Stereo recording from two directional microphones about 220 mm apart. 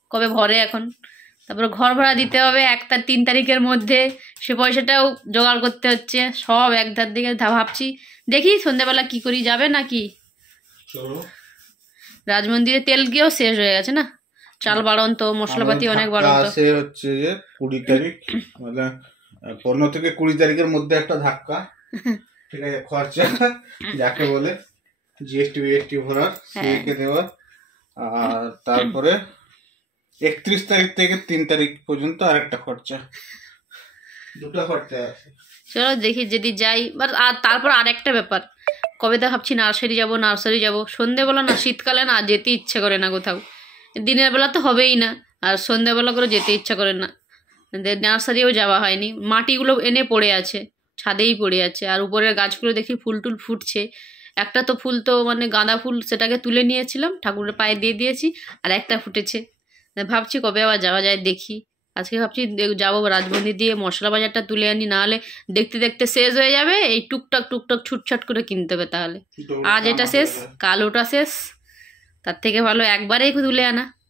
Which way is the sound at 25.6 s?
40° right (ahead or behind).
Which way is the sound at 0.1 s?
5° left (ahead or behind).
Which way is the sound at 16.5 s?
40° right (ahead or behind).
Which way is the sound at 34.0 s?
5° left (ahead or behind).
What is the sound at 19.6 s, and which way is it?
Speech, 40° right (ahead or behind).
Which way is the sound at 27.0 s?
40° right (ahead or behind).